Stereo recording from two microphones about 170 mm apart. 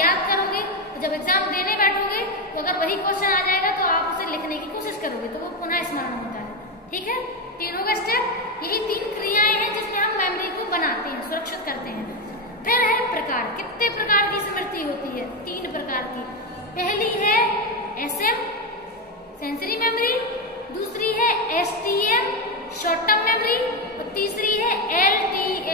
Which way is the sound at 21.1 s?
55° left (ahead or behind).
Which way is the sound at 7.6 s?
60° left (ahead or behind).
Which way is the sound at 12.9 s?
55° left (ahead or behind).